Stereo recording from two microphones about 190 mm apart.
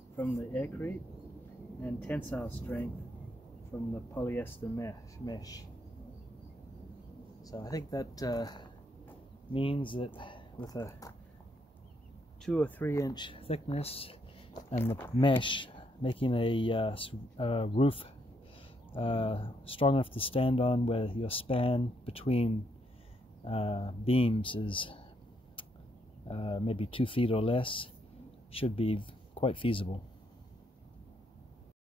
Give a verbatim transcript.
from the aircrete and tensile strength from the polyester mesh. mesh. So I think that uh, means that with a two or three inch thickness and the mesh making a, uh, a roof uh, strong enough to stand on, where your span between uh, beams is uh, maybe two feet or less, should be quite feasible.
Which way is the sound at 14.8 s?
15° left (ahead or behind).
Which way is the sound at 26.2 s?
30° left (ahead or behind).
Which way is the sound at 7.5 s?
20° left (ahead or behind).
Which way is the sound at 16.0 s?
30° left (ahead or behind).